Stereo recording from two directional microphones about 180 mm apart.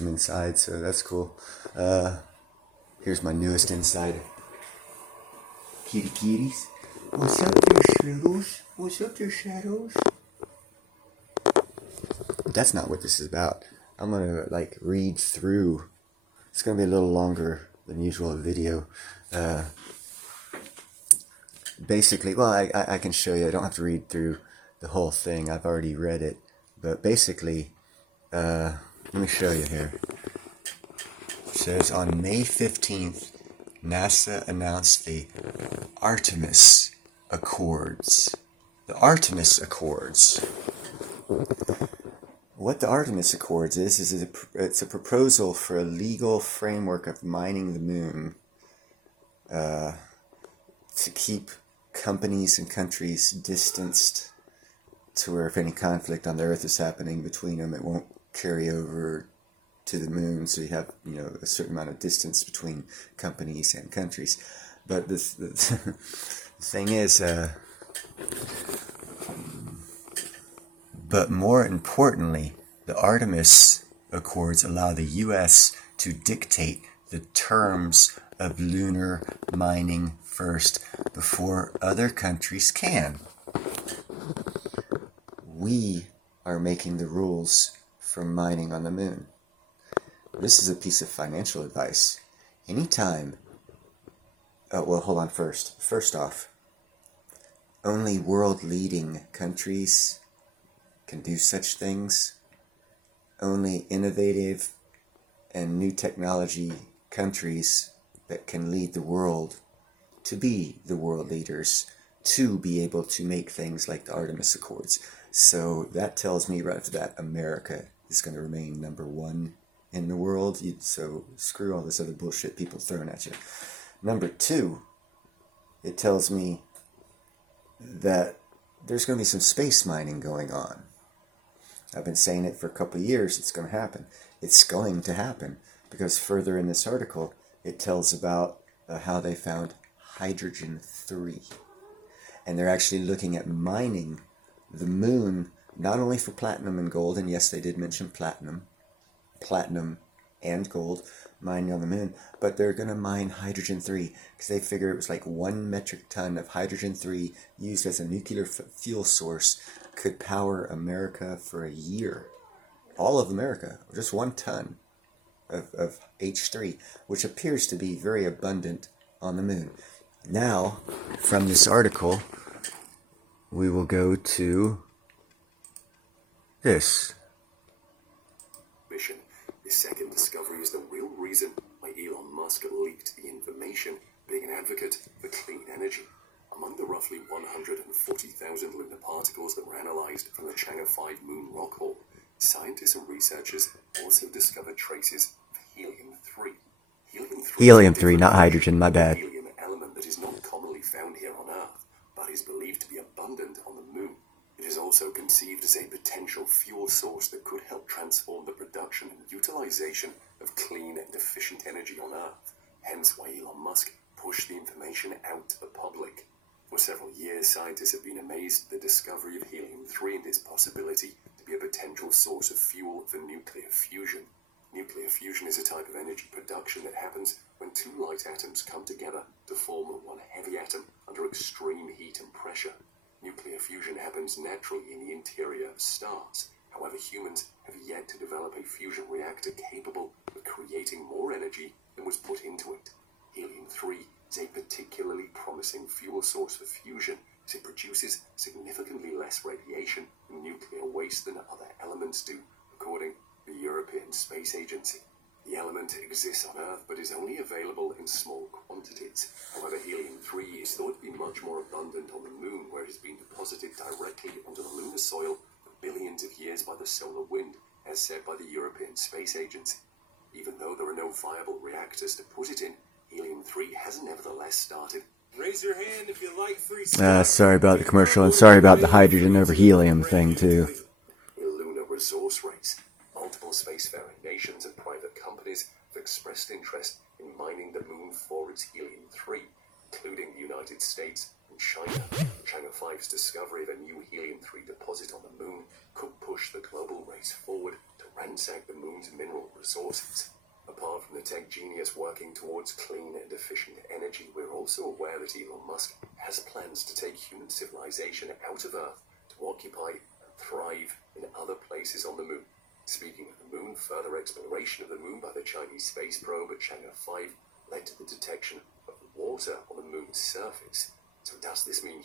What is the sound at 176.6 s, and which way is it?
Speech, 15° left (ahead or behind).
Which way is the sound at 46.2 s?
10° right (ahead or behind).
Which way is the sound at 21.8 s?
Centre (ahead or behind).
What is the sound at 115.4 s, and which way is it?
Speech, 15° right (ahead or behind).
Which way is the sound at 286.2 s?
25° right (ahead or behind).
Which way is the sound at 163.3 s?
15° right (ahead or behind).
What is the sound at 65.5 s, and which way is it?
Speech, 5° right (ahead or behind).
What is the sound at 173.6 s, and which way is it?
Speech, 15° left (ahead or behind).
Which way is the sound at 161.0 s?
10° right (ahead or behind).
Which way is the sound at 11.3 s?
5° left (ahead or behind).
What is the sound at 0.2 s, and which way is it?
Speech, centre (ahead or behind).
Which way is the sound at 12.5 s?
10° right (ahead or behind).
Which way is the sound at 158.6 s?
10° right (ahead or behind).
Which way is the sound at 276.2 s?
30° right (ahead or behind).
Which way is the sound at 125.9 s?
10° right (ahead or behind).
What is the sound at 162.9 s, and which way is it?
Speech, 25° right (ahead or behind).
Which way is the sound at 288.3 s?
15° right (ahead or behind).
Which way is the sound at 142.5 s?
10° right (ahead or behind).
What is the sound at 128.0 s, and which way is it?
Speech, 10° right (ahead or behind).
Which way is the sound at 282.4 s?
45° right (ahead or behind).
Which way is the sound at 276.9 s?
25° left (ahead or behind).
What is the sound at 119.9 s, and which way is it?
Speech, 15° right (ahead or behind).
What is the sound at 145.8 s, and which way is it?
Speech, 10° right (ahead or behind).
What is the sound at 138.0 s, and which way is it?
Speech, 10° right (ahead or behind).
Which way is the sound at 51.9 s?
10° right (ahead or behind).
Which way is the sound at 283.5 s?
25° right (ahead or behind).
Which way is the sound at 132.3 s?
10° right (ahead or behind).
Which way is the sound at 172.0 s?
5° right (ahead or behind).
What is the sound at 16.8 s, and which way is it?
Speech, 15° right (ahead or behind).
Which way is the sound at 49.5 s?
15° right (ahead or behind).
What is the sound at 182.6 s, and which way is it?
Speech, 60° right (ahead or behind).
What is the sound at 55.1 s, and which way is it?
Speech, 15° right (ahead or behind).